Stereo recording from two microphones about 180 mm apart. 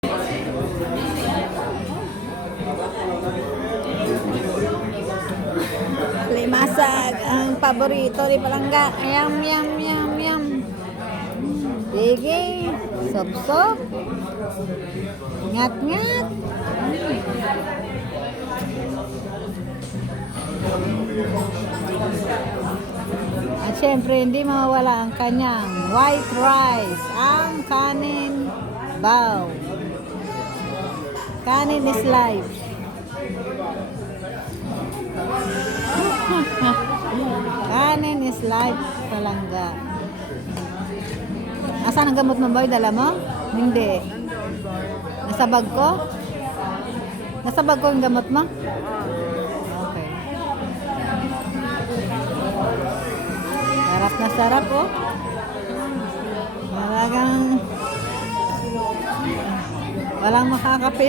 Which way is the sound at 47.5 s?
35° right (ahead or behind).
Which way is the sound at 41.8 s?
30° right (ahead or behind).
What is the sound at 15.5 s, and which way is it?
Speech, 25° right (ahead or behind).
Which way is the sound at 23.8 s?
30° right (ahead or behind).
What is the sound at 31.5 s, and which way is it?
Music, 30° right (ahead or behind).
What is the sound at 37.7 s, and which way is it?
Music, 30° right (ahead or behind).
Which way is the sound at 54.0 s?
35° right (ahead or behind).